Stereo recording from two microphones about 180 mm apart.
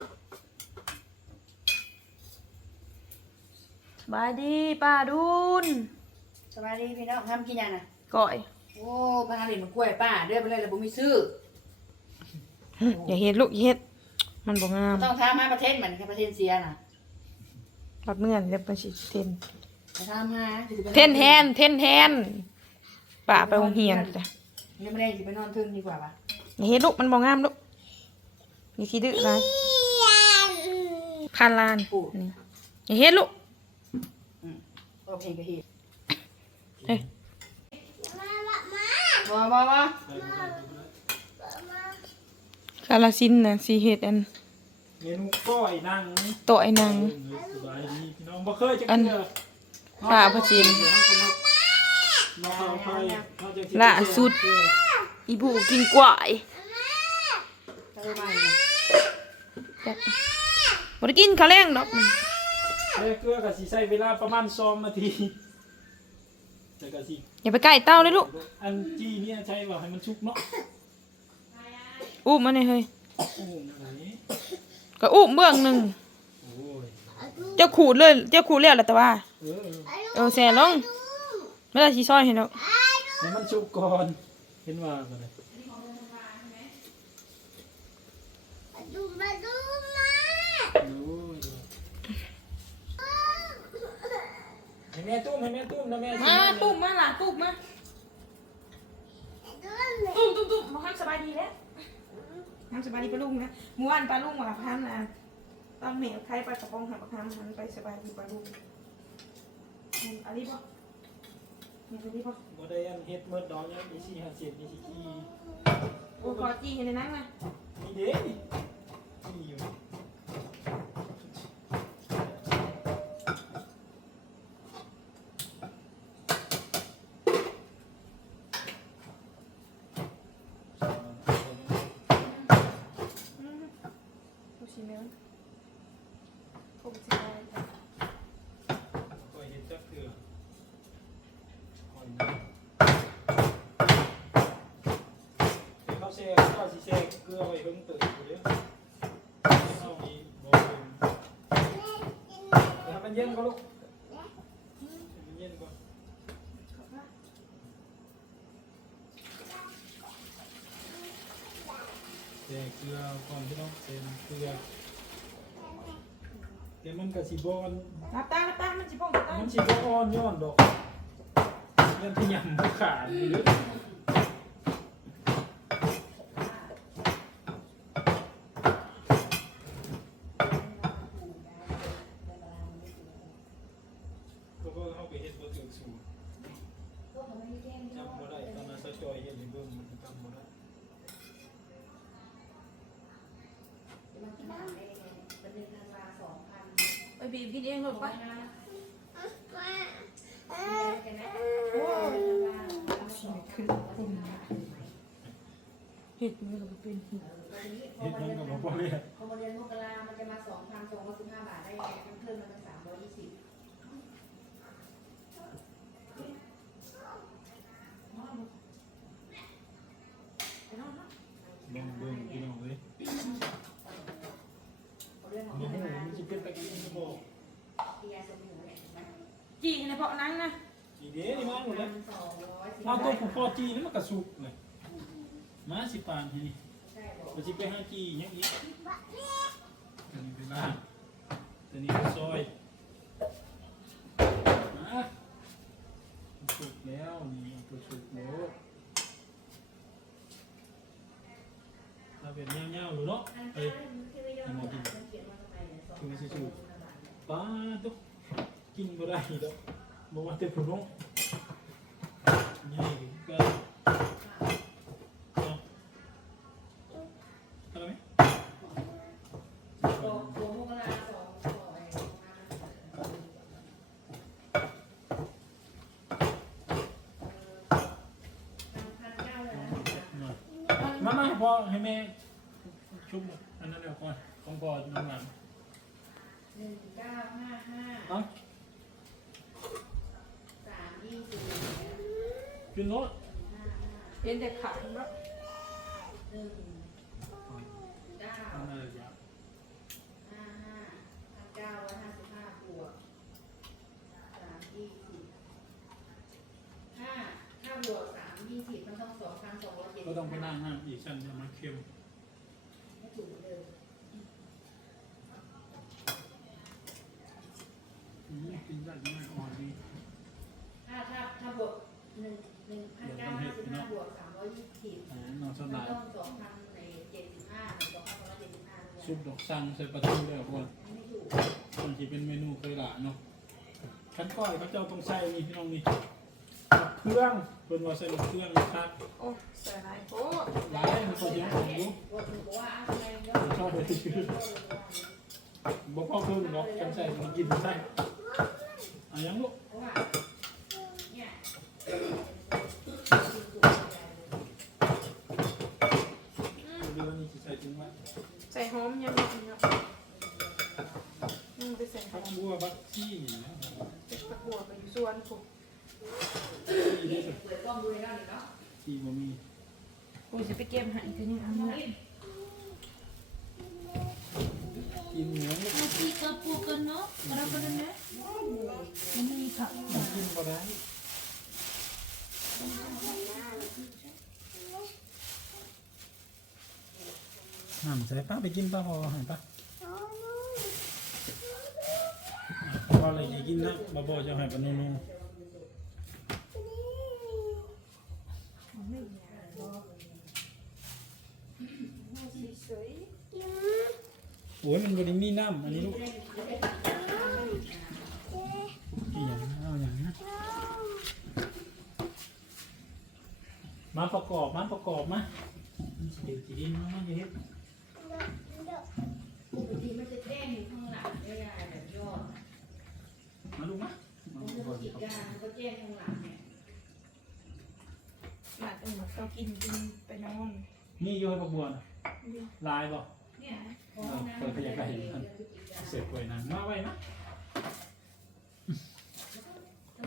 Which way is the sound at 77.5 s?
20° right (ahead or behind).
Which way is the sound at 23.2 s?
5° right (ahead or behind).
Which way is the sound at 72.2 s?
5° right (ahead or behind).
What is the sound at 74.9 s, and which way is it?
Speech, 5° right (ahead or behind).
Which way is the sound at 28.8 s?
10° right (ahead or behind).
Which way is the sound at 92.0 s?
5° left (ahead or behind).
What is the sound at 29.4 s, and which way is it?
Baby cry, 30° right (ahead or behind).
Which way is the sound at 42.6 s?
Centre (ahead or behind).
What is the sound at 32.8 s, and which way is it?
A woman's voice, centre (ahead or behind).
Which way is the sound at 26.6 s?
10° right (ahead or behind).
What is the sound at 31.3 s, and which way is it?
Speech, centre (ahead or behind).